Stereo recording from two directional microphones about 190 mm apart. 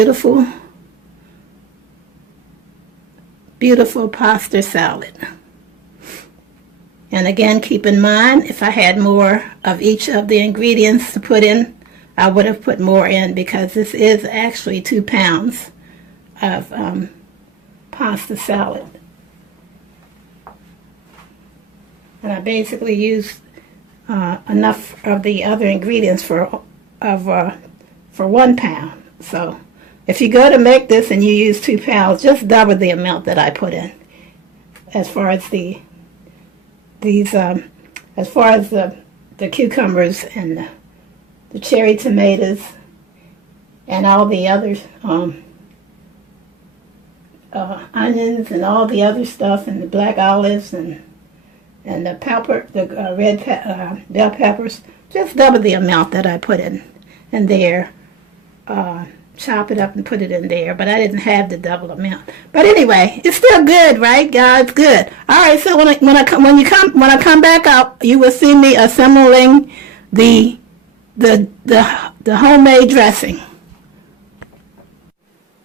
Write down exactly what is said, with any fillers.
Beautiful, beautiful pasta salad. And again, keep in mind, if I had more of each of the ingredients to put in, I would have put more in, because this is actually two pounds of um, pasta salad. And I basically used uh, enough of the other ingredients for of uh, for one pound. So if you go to make this and you use two pounds, just double the amount that I put in. As far as the these, um, as far as the the cucumbers and the, the cherry tomatoes and all the other um, uh, onions and all the other stuff, and the black olives and and the pepper, the uh, red pe uh, bell peppers, just double the amount that I put in in there. Uh, chop it up and put it in there, but I didn't have the double amount. But anyway, it's still good, right, guys? Good. All right. So when I when I come when you come when I come back out, you will see me assembling the the the the homemade dressing.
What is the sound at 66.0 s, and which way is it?
A woman's voice, 55° right (ahead or behind).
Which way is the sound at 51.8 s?
45° right (ahead or behind).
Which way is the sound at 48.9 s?
35° right (ahead or behind).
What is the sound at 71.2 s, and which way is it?
A woman's voice, 55° right (ahead or behind).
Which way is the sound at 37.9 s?
40° right (ahead or behind).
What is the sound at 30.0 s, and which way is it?
Speech, 45° right (ahead or behind).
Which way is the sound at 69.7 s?
55° right (ahead or behind).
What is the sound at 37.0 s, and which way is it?
Speech, 50° right (ahead or behind).